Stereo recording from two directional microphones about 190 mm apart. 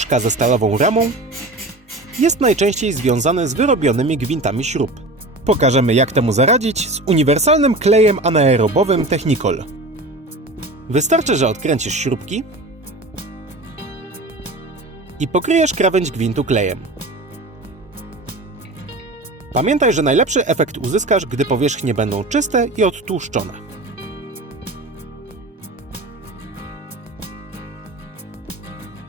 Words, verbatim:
ze stalową ramą jest najczęściej związane z wyrobionymi gwintami śrub. Pokażemy, jak temu zaradzić z uniwersalnym klejem anaerobowym Technicol. Wystarczy, że odkręcisz śrubki i pokryjesz krawędź gwintu klejem. Pamiętaj, że najlepszy efekt uzyskasz, gdy powierzchnie będą czyste i odtłuszczone.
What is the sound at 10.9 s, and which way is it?
Speech, 40° right (ahead or behind).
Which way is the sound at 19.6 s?
40° right (ahead or behind).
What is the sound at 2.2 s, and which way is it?
Speech, 40° right (ahead or behind).